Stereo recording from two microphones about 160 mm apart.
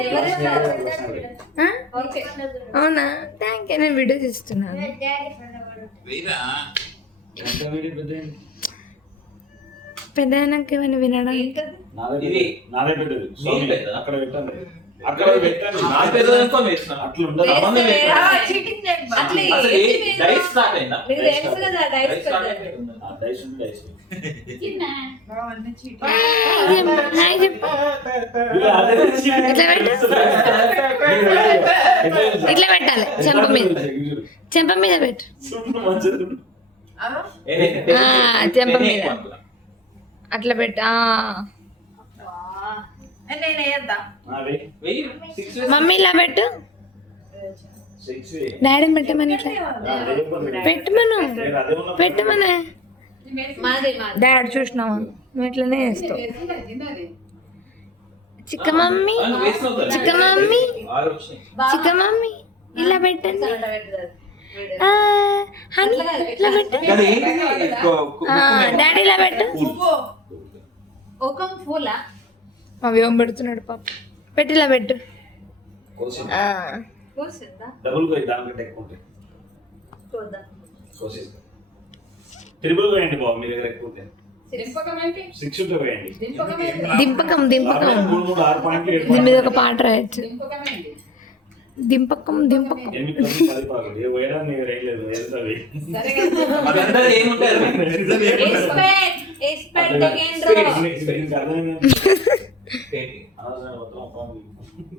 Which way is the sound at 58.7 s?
25° left (ahead or behind).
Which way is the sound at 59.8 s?
50° left (ahead or behind).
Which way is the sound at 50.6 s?
30° left (ahead or behind).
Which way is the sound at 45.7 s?
40° left (ahead or behind).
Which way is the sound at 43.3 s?
10° left (ahead or behind).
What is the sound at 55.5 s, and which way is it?
A woman's voice, 5° right (ahead or behind).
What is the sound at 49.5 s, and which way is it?
A woman's voice, 15° left (ahead or behind).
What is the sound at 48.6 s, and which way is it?
A woman's voice, 35° left (ahead or behind).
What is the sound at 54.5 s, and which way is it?
Speech, 10° right (ahead or behind).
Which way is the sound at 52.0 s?
50° left (ahead or behind).